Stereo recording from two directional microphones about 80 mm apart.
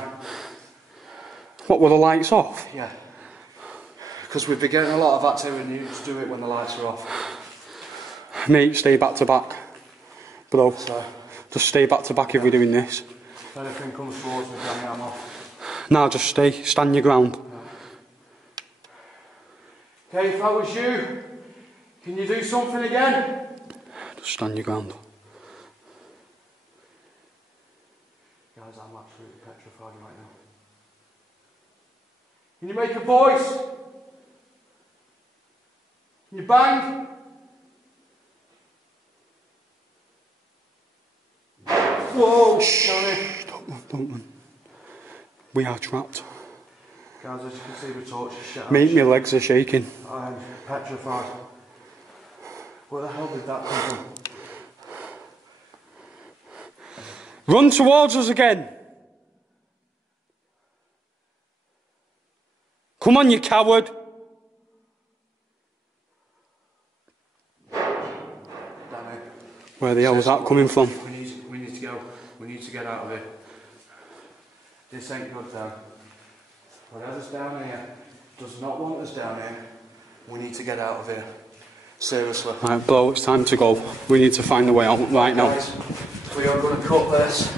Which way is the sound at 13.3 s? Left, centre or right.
Centre.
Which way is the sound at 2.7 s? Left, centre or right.
Right.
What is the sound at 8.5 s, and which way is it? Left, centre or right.
Speech, right.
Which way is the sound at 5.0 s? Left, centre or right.
Right.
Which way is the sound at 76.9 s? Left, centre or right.
Centre.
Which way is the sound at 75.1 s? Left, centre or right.
Centre.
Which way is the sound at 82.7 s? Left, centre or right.
Centre.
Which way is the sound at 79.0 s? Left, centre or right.
Right.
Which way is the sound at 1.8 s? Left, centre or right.
Right.